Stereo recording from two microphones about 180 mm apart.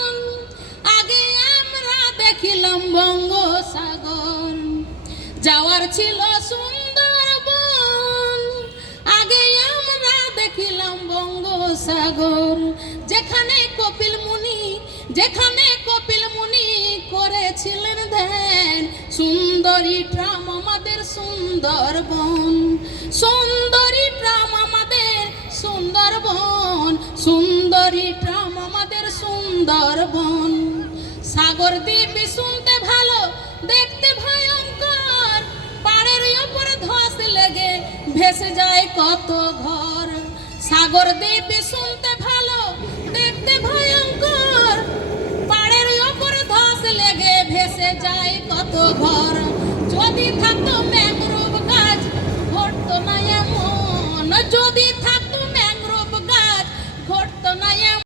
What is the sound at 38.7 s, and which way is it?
Music, 70° left (ahead or behind).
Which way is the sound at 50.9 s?
70° left (ahead or behind).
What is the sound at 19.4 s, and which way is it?
Music, 70° left (ahead or behind).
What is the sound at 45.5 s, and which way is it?
Female singing, 70° left (ahead or behind).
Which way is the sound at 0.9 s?
70° left (ahead or behind).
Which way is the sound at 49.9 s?
70° left (ahead or behind).